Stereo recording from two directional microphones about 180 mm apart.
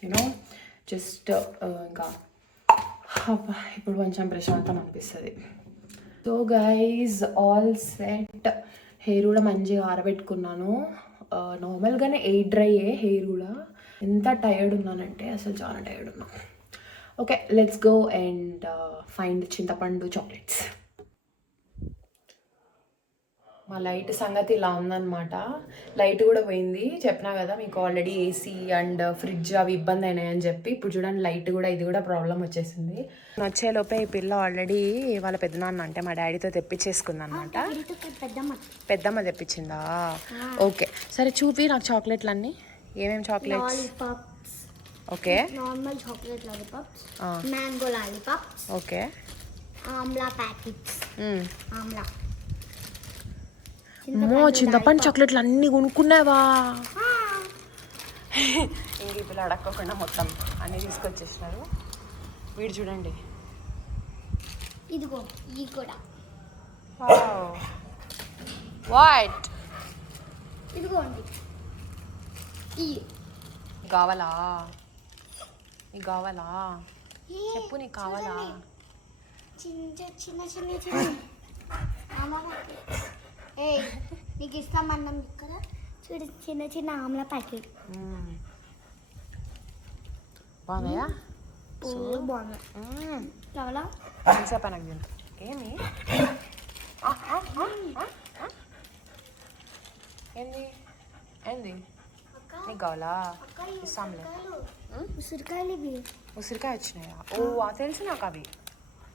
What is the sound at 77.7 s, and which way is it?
A child's voice, 5° right (ahead or behind).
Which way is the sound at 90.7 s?
20° left (ahead or behind).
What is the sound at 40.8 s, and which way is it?
Speech, 25° left (ahead or behind).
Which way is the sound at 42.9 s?
10° left (ahead or behind).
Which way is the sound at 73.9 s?
10° right (ahead or behind).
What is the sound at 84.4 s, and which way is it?
A woman's voice, 45° left (ahead or behind).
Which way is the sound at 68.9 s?
5° left (ahead or behind).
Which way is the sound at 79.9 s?
40° left (ahead or behind).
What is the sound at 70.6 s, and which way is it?
Speech, 55° left (ahead or behind).